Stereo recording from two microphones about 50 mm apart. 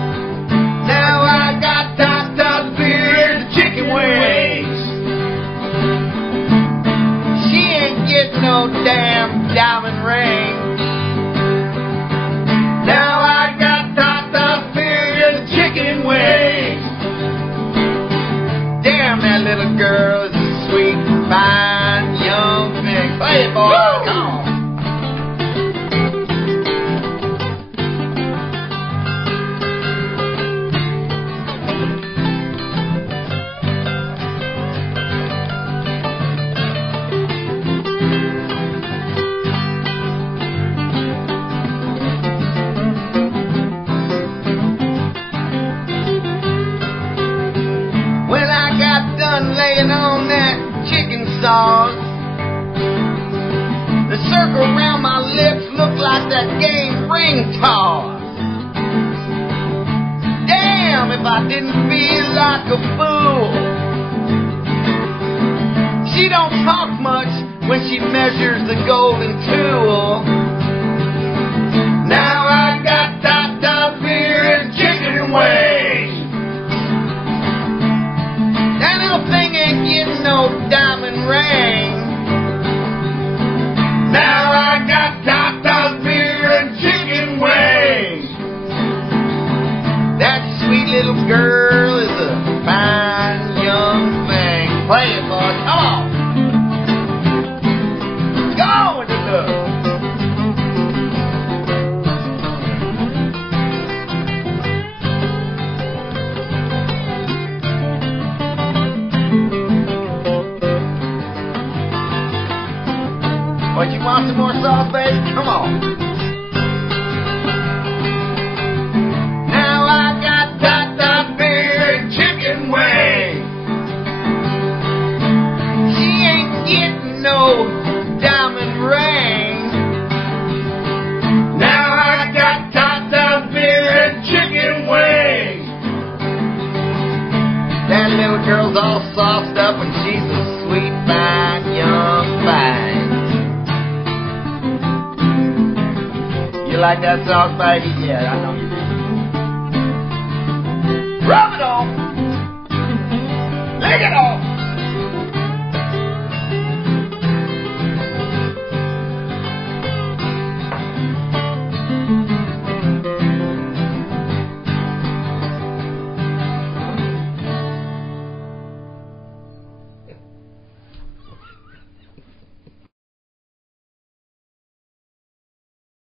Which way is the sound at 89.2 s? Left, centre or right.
Centre.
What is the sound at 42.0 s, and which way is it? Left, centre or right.
Music, centre.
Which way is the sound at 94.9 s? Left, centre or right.
Centre.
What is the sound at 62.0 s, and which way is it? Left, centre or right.
Music, centre.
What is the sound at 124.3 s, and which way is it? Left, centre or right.
Music, centre.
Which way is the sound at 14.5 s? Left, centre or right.
Centre.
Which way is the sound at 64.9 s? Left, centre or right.
Centre.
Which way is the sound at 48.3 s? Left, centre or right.
Centre.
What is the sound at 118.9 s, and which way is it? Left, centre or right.
Music, centre.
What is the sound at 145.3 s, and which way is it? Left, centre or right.
Music, centre.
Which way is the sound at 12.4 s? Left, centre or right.
Centre.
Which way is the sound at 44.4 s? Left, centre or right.
Centre.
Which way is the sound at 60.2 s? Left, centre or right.
Centre.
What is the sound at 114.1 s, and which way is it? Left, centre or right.
Music, centre.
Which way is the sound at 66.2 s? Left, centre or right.
Centre.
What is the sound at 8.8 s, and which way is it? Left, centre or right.
Music, centre.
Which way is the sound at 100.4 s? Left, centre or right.
Centre.